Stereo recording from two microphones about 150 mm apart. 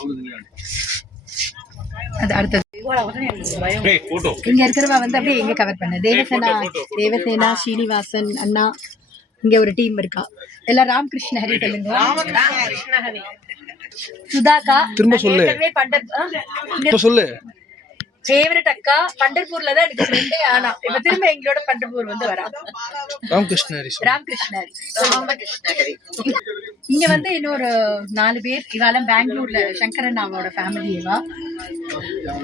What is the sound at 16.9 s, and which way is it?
A woman's voice, 5° right (ahead or behind).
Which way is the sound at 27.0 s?
Centre (ahead or behind).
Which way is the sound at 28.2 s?
40° right (ahead or behind).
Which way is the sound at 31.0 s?
5° right (ahead or behind).